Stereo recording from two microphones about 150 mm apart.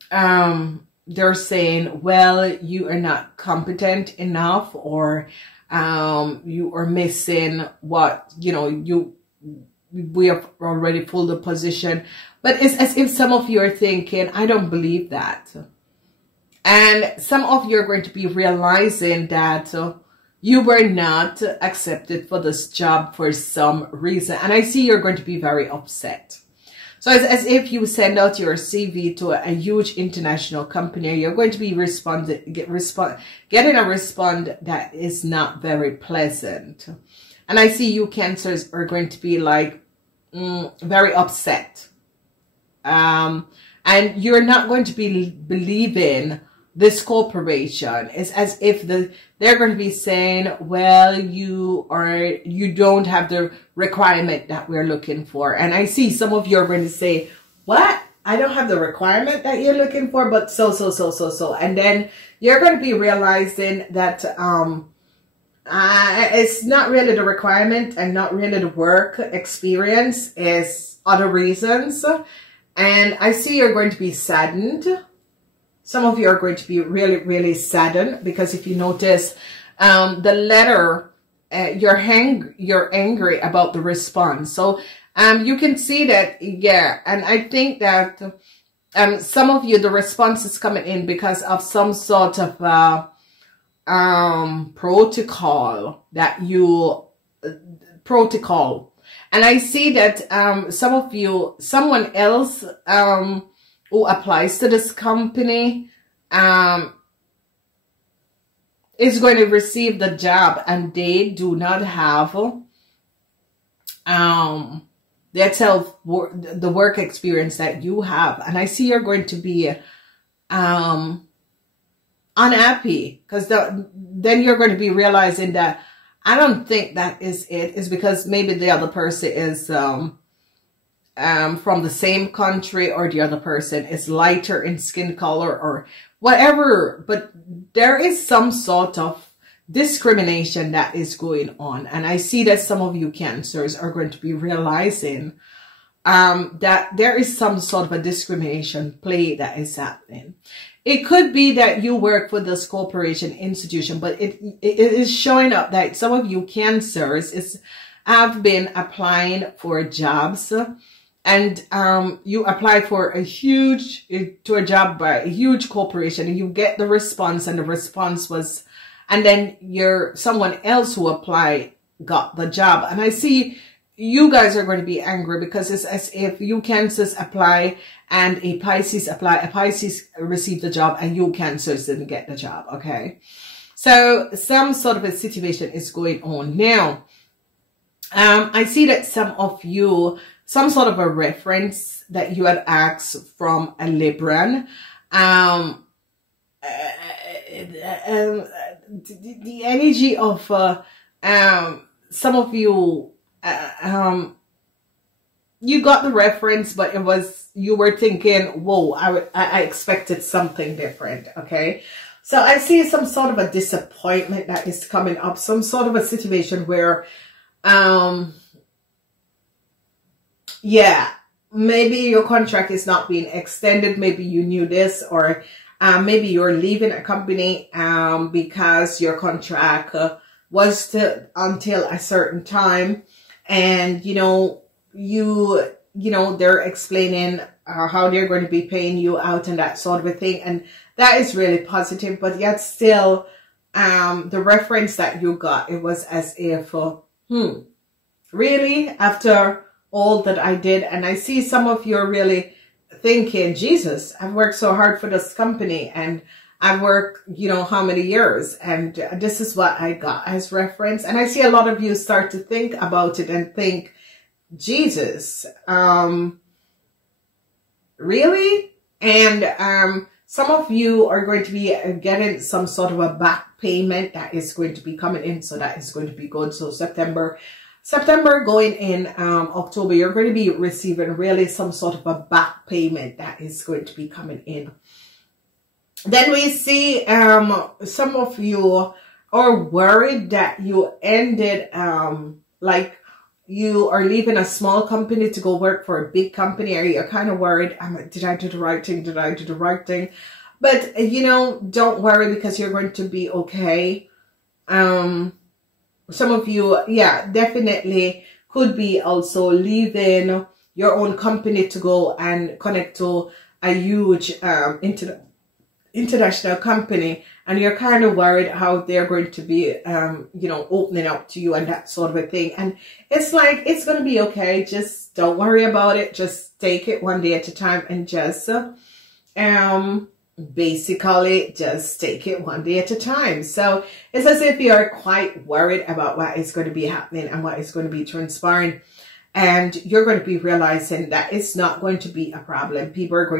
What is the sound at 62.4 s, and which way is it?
Speech, 35° left (ahead or behind).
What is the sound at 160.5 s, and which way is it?
Speech, 35° left (ahead or behind).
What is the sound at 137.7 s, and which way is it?
Speech, 35° left (ahead or behind).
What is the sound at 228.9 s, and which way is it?
Speech, 40° left (ahead or behind).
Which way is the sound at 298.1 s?
40° left (ahead or behind).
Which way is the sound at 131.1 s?
30° left (ahead or behind).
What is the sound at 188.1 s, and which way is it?
Speech, 35° left (ahead or behind).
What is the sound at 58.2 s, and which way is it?
Speech, 40° left (ahead or behind).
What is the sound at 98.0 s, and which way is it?
A woman's voice, 30° left (ahead or behind).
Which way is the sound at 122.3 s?
35° left (ahead or behind).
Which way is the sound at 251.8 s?
40° left (ahead or behind).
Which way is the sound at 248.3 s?
40° left (ahead or behind).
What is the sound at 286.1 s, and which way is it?
Speech, 40° left (ahead or behind).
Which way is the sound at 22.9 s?
30° left (ahead or behind).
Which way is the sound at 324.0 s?
45° left (ahead or behind).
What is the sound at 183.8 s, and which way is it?
Speech, 35° left (ahead or behind).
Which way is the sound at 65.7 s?
30° left (ahead or behind).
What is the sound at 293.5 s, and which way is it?
Speech, 40° left (ahead or behind).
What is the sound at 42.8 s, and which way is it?
A woman's voice, 35° left (ahead or behind).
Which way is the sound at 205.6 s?
35° left (ahead or behind).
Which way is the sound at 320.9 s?
40° left (ahead or behind).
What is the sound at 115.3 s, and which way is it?
Speech, 35° left (ahead or behind).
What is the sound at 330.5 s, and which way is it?
Speech, 40° left (ahead or behind).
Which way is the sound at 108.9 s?
30° left (ahead or behind).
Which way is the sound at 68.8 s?
35° left (ahead or behind).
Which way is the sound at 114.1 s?
35° left (ahead or behind).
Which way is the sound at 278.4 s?
40° left (ahead or behind).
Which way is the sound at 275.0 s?
40° left (ahead or behind).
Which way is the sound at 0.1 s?
35° left (ahead or behind).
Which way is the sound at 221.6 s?
40° left (ahead or behind).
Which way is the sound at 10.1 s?
30° left (ahead or behind).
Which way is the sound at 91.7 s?
30° left (ahead or behind).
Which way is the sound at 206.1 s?
35° left (ahead or behind).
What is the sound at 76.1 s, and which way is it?
Speech, 35° left (ahead or behind).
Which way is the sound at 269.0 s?
40° left (ahead or behind).